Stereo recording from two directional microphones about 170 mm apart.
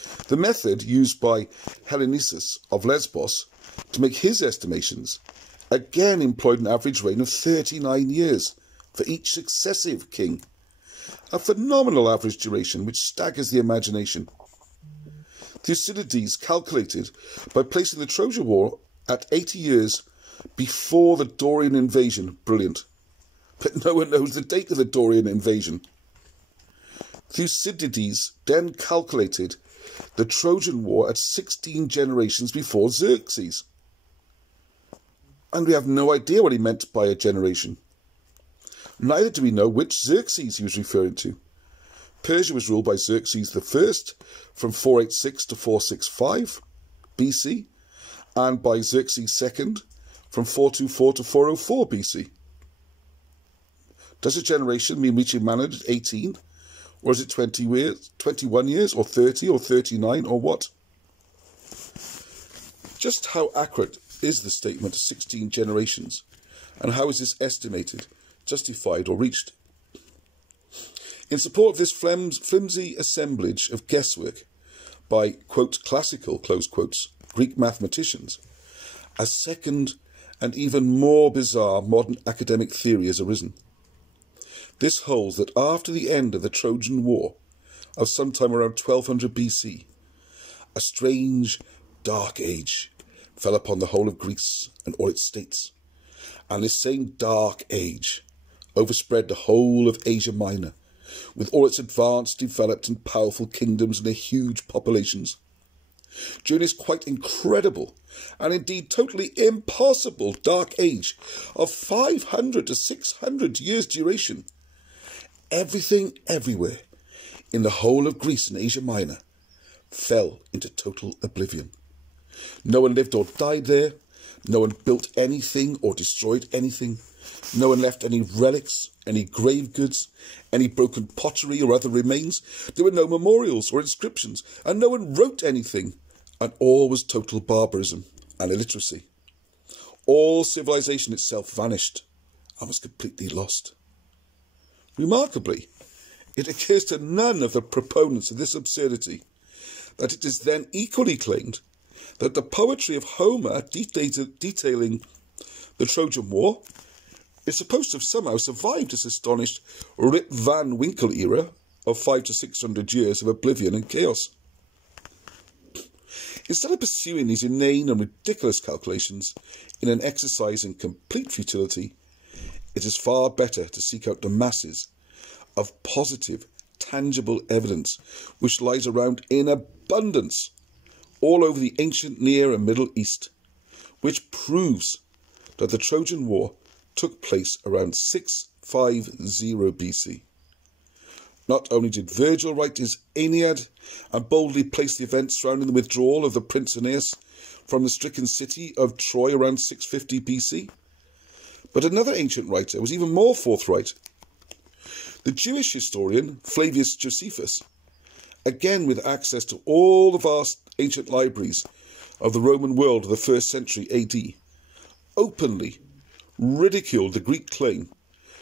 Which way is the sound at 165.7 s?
35° right (ahead or behind).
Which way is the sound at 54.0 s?
25° right (ahead or behind).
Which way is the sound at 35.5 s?
25° right (ahead or behind).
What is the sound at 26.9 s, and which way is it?
Speech, 25° right (ahead or behind).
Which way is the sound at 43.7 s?
25° right (ahead or behind).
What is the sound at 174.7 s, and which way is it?
Speech, 35° right (ahead or behind).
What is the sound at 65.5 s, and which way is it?
Speech, 30° right (ahead or behind).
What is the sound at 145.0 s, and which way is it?
Speech, 30° right (ahead or behind).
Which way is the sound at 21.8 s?
25° right (ahead or behind).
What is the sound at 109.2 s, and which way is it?
Speech, 30° right (ahead or behind).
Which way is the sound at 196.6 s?
35° right (ahead or behind).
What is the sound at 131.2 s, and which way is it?
Speech, 30° right (ahead or behind).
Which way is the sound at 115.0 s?
30° right (ahead or behind).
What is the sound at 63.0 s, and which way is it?
Speech, 30° right (ahead or behind).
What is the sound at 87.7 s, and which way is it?
Speech, 30° right (ahead or behind).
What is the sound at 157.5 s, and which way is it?
Speech, 35° right (ahead or behind).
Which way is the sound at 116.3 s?
30° right (ahead or behind).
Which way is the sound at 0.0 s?
25° right (ahead or behind).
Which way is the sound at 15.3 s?
25° right (ahead or behind).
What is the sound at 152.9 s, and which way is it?
Speech, 35° right (ahead or behind).